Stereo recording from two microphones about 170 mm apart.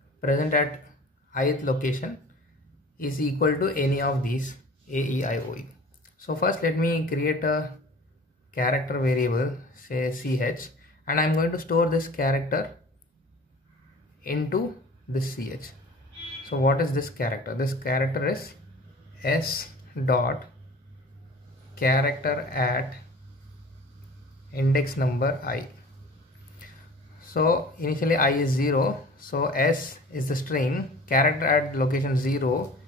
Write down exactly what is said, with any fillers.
present at ith location is equal to any of these A, E, I, O, U. So first let me create a character variable, say C H, and I'm going to store this character into this C H. So what is this character? This character is S dot character at index number I. So initially I is zero, so S is the string, character at location zero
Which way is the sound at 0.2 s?
50° left (ahead or behind).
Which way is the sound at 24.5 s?
60° left (ahead or behind).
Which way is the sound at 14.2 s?
60° left (ahead or behind).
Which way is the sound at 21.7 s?
60° left (ahead or behind).